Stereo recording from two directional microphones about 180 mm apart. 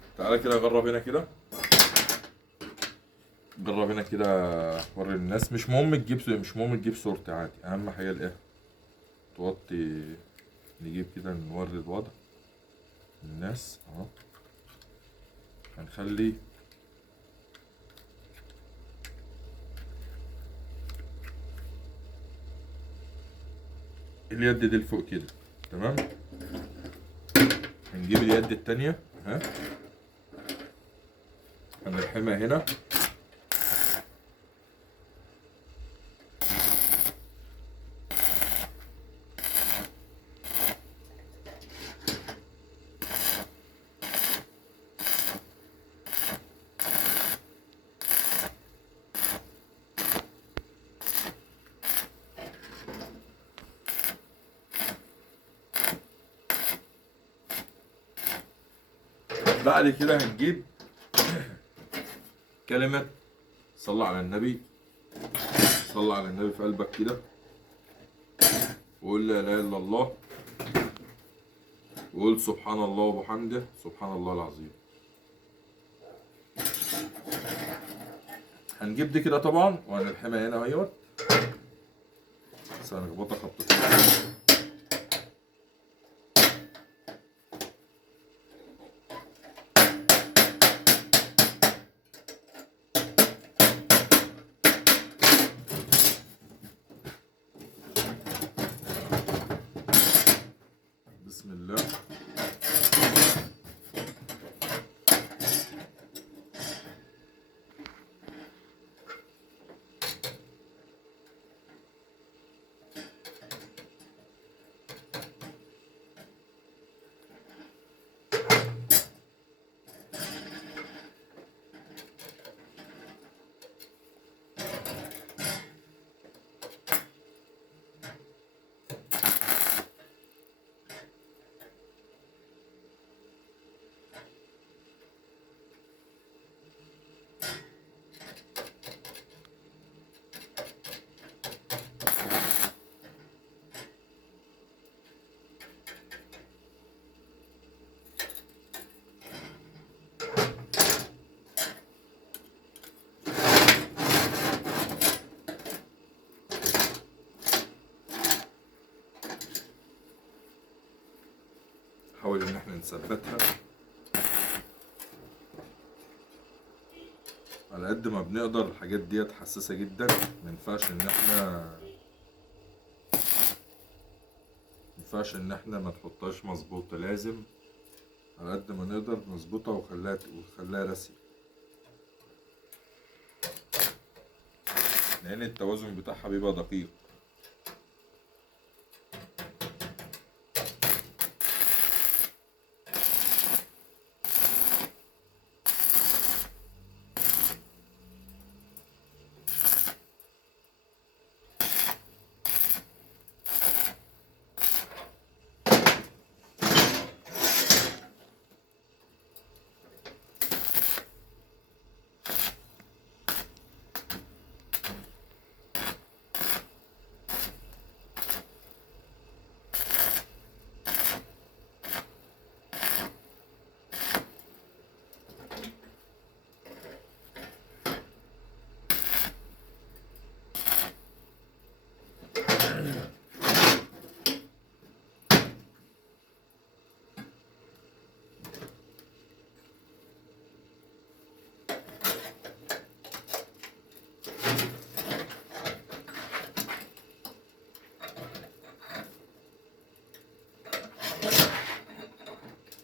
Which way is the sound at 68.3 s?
5° left (ahead or behind).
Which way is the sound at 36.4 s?
Centre (ahead or behind).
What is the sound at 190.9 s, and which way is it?
Mechanisms, 5° right (ahead or behind).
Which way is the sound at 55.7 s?
5° left (ahead or behind).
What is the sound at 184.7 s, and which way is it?
Shuffling cards, 5° right (ahead or behind).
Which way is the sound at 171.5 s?
Centre (ahead or behind).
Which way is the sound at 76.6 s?
5° left (ahead or behind).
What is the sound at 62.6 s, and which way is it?
Speech, centre (ahead or behind).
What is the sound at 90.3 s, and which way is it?
Music, 5° left (ahead or behind).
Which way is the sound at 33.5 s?
15° right (ahead or behind).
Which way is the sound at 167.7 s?
Centre (ahead or behind).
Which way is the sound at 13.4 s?
Centre (ahead or behind).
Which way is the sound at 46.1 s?
Centre (ahead or behind).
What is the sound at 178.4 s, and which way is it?
Speech, 5° left (ahead or behind).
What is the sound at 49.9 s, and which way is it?
Camera, centre (ahead or behind).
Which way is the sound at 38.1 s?
Centre (ahead or behind).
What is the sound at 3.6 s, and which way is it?
Speech, centre (ahead or behind).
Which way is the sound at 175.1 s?
5° left (ahead or behind).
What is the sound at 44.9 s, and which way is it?
Coin, centre (ahead or behind).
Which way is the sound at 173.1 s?
Centre (ahead or behind).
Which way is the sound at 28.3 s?
Centre (ahead or behind).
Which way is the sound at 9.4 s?
Centre (ahead or behind).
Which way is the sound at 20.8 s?
Centre (ahead or behind).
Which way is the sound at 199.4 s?
Centre (ahead or behind).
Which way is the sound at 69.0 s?
Centre (ahead or behind).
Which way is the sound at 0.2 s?
Centre (ahead or behind).